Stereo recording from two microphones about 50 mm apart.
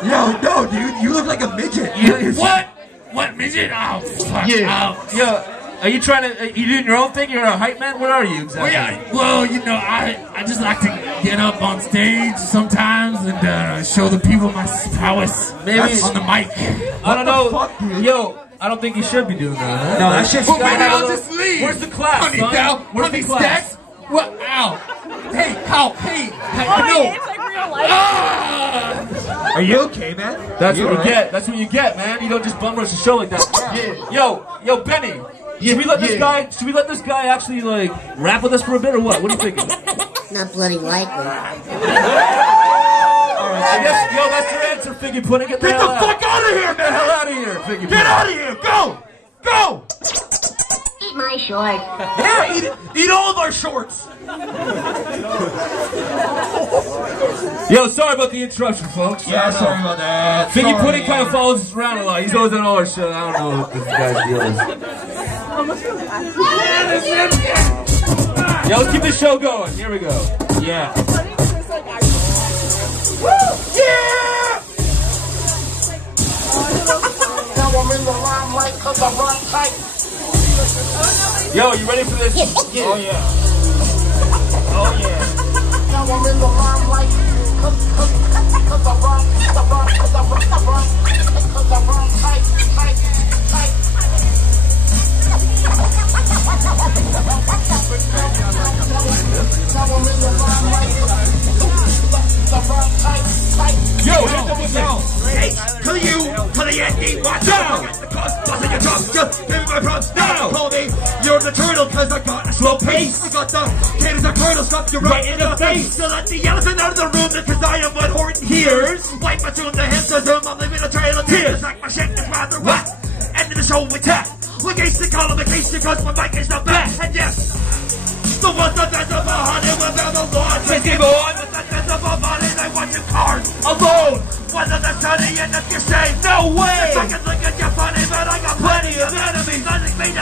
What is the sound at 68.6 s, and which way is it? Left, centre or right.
Speech, right.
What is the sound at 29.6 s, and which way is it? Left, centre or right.
A man's voice, left.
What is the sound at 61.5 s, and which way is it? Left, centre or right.
A woman's voice, left.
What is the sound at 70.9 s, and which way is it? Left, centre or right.
Music, left.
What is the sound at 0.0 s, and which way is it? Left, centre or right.
Speech, left.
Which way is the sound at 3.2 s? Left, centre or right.
Left.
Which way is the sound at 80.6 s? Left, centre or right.
Right.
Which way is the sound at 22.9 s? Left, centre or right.
Left.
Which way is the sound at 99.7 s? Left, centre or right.
Right.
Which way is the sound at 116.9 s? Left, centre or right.
Left.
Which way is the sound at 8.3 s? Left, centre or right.
Left.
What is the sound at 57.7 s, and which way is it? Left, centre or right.
A woman's voice, left.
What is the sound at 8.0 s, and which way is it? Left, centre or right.
A man's voice, centre.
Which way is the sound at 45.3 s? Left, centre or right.
Left.